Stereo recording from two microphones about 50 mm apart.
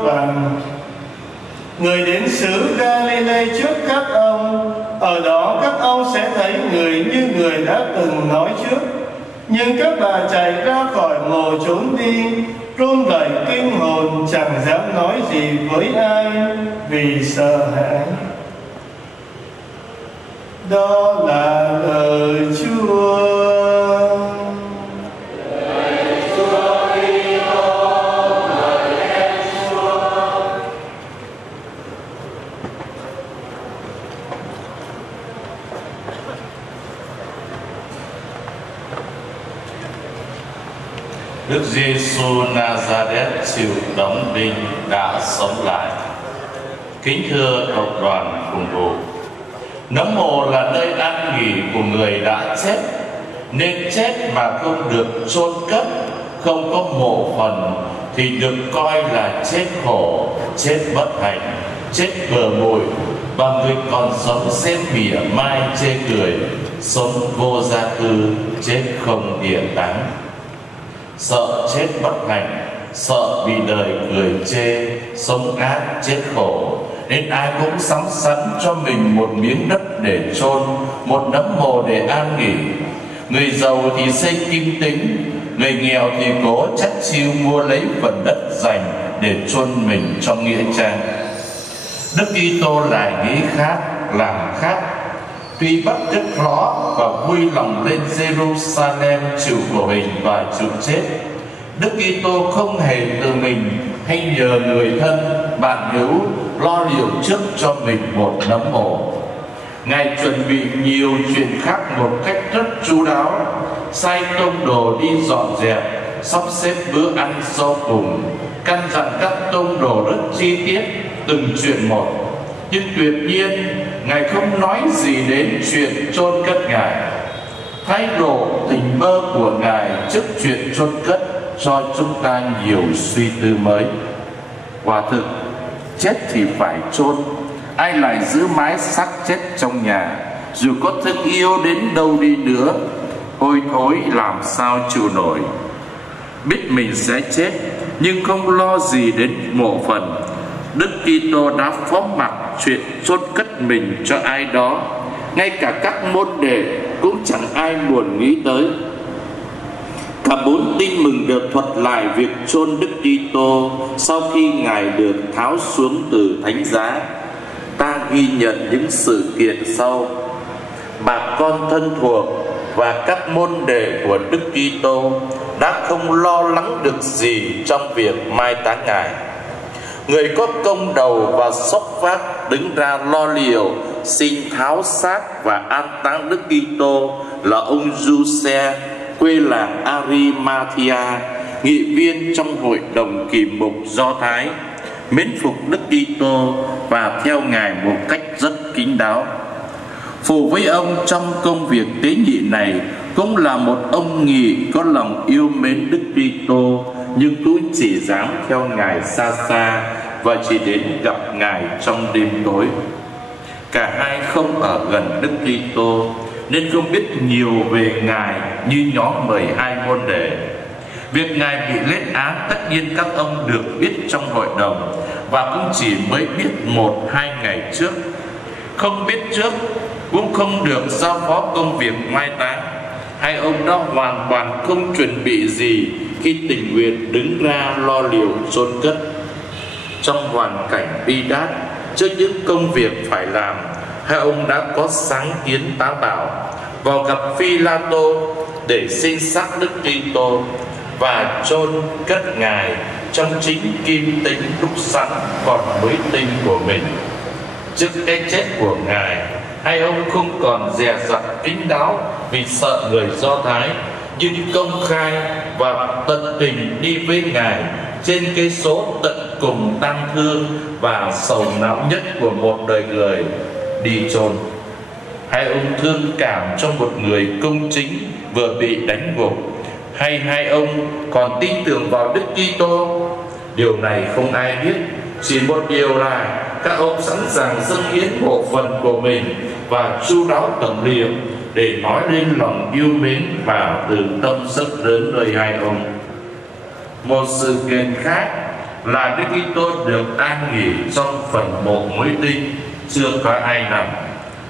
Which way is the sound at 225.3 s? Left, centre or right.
Centre.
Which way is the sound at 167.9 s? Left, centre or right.
Centre.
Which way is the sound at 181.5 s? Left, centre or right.
Centre.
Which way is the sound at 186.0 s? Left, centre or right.
Centre.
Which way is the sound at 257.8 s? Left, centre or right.
Centre.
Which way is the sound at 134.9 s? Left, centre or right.
Centre.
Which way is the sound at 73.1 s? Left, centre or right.
Centre.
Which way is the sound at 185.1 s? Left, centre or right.
Centre.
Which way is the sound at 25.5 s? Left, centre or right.
Centre.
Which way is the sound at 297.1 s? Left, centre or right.
Centre.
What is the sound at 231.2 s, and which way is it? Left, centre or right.
A man's voice, centre.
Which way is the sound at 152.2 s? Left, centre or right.
Centre.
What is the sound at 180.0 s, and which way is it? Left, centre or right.
A man's voice, centre.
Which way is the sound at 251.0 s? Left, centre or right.
Centre.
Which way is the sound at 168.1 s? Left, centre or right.
Centre.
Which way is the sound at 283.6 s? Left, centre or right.
Centre.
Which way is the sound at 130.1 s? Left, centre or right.
Centre.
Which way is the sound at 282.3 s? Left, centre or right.
Centre.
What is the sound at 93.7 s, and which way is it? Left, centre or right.
A man's voice, centre.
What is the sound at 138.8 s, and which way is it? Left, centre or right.
A man's voice, centre.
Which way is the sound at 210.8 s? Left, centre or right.
Centre.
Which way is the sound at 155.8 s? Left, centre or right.
Centre.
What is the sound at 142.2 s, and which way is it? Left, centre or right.
A man's voice, centre.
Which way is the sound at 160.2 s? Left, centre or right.
Centre.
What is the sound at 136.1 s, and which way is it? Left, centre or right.
A man's voice, centre.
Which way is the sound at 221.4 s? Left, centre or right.
Centre.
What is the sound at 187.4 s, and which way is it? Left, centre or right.
A man's voice, centre.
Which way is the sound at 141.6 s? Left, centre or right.
Centre.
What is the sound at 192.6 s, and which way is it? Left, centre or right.
A man's voice, centre.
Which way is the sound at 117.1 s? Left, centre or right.
Centre.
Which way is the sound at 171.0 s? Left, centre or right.
Centre.